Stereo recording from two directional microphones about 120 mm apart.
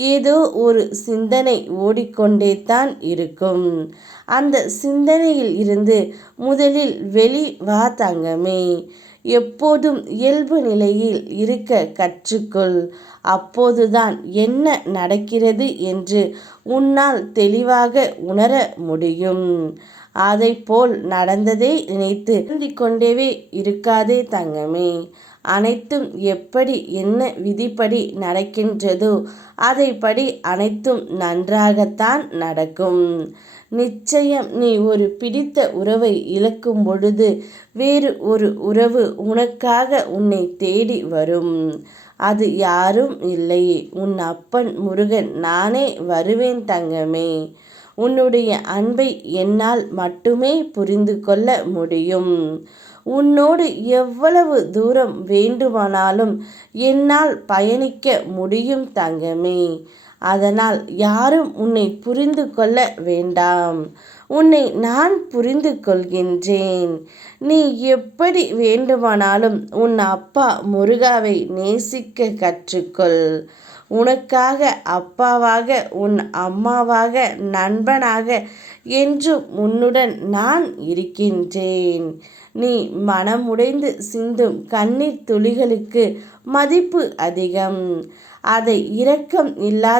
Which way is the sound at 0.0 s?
30° right (ahead or behind).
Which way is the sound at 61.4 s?
20° right (ahead or behind).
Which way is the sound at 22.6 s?
30° right (ahead or behind).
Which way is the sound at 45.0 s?
30° right (ahead or behind).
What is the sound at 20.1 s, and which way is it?
A woman's voice, 30° right (ahead or behind).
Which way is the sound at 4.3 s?
30° right (ahead or behind).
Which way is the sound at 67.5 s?
25° right (ahead or behind).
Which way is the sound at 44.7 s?
20° right (ahead or behind).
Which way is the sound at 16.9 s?
30° right (ahead or behind).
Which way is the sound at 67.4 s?
15° right (ahead or behind).